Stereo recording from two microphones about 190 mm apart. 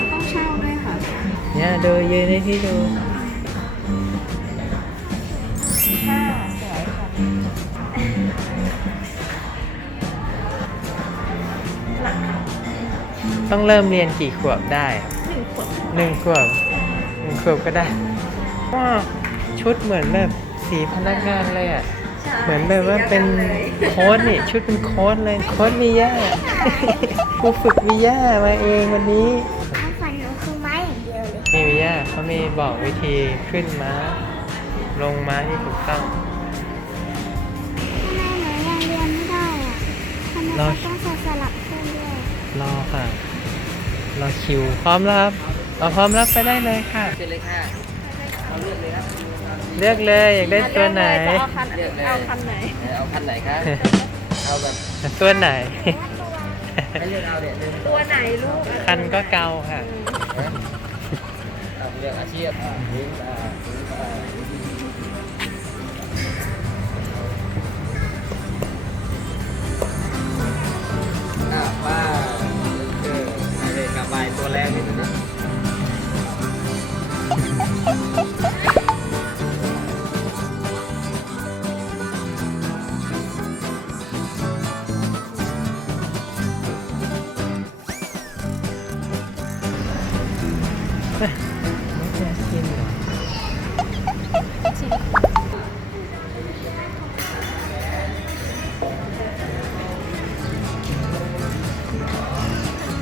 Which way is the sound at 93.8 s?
Centre (ahead or behind).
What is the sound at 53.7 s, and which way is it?
Speech, centre (ahead or behind).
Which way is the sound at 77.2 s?
Centre (ahead or behind).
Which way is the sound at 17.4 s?
5° right (ahead or behind).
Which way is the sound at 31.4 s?
Centre (ahead or behind).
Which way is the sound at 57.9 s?
45° left (ahead or behind).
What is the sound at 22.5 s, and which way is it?
A woman's voice, 15° right (ahead or behind).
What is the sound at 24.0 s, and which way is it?
Speech, 25° right (ahead or behind).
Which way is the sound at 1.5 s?
20° right (ahead or behind).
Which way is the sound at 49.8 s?
10° right (ahead or behind).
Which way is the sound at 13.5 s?
5° right (ahead or behind).